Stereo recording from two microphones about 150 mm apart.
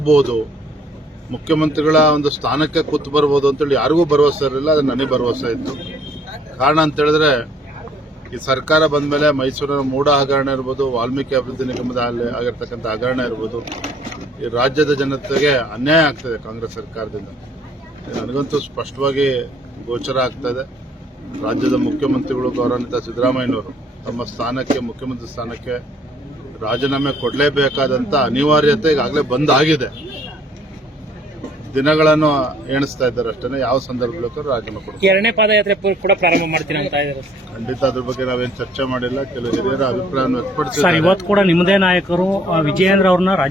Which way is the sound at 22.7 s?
5° right (ahead or behind).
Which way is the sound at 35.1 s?
90° right.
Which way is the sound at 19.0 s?
5° right (ahead or behind).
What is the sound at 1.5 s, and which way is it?
A man's voice, 5° right (ahead or behind).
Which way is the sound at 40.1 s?
5° right (ahead or behind).